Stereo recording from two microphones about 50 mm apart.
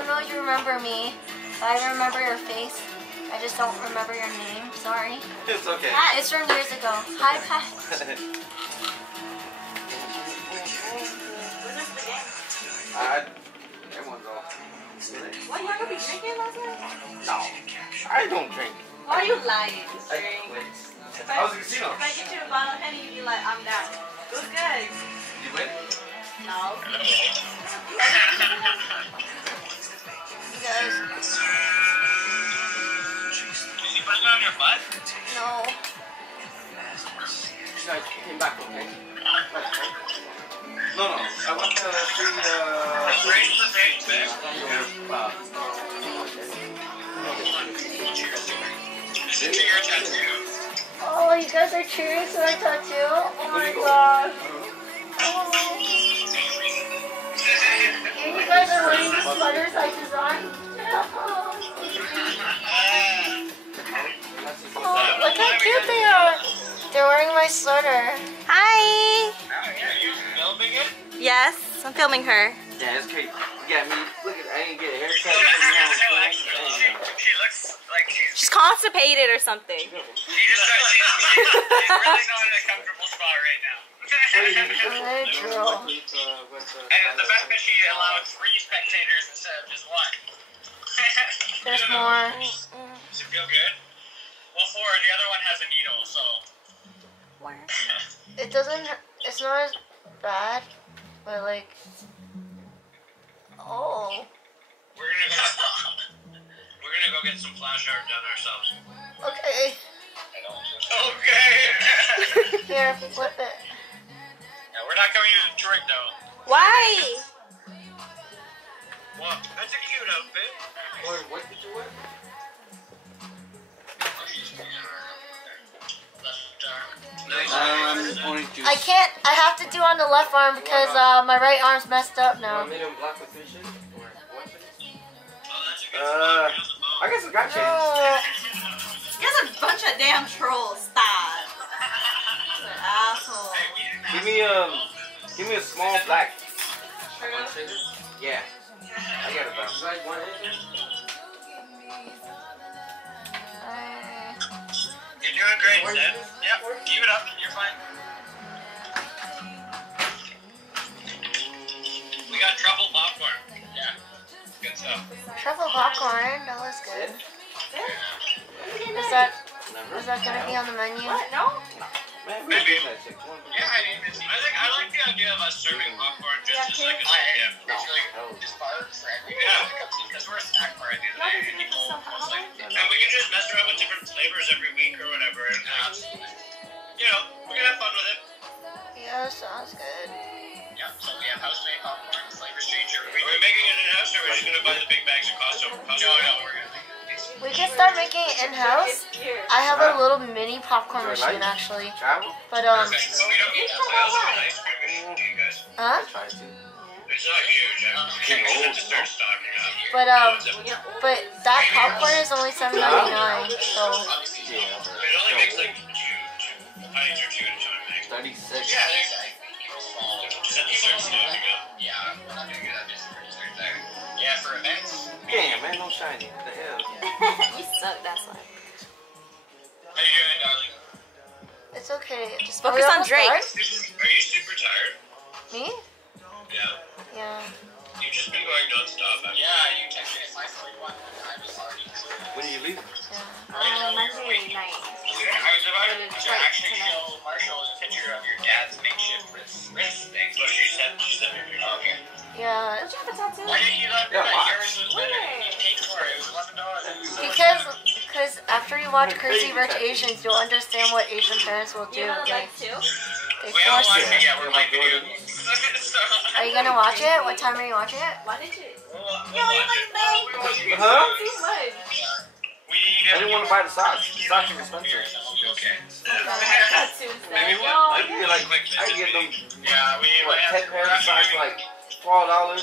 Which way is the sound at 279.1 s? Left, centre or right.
Centre.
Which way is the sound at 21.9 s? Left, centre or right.
Left.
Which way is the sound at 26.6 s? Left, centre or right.
Centre.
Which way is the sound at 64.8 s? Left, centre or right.
Left.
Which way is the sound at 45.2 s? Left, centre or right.
Centre.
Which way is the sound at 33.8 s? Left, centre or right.
Centre.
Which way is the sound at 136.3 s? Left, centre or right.
Centre.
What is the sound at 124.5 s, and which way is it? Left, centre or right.
Music, centre.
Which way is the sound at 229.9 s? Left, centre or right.
Centre.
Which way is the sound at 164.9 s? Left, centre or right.
Centre.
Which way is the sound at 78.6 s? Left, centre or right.
Right.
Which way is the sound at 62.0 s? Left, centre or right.
Centre.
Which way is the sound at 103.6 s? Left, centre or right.
Centre.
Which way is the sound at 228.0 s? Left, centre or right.
Left.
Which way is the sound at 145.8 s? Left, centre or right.
Centre.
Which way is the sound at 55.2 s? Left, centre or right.
Centre.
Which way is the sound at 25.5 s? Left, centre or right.
Centre.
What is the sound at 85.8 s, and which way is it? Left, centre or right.
A man's voice, centre.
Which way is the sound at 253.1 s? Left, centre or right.
Left.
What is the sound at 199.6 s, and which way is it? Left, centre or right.
Speech, centre.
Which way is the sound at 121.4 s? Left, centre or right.
Centre.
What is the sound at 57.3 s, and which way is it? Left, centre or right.
Music, centre.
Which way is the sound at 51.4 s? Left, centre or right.
Centre.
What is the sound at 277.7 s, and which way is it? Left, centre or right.
A man's voice, centre.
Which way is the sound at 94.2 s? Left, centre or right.
Centre.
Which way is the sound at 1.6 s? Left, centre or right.
Left.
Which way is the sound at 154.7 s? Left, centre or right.
Centre.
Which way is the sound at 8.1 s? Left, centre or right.
Centre.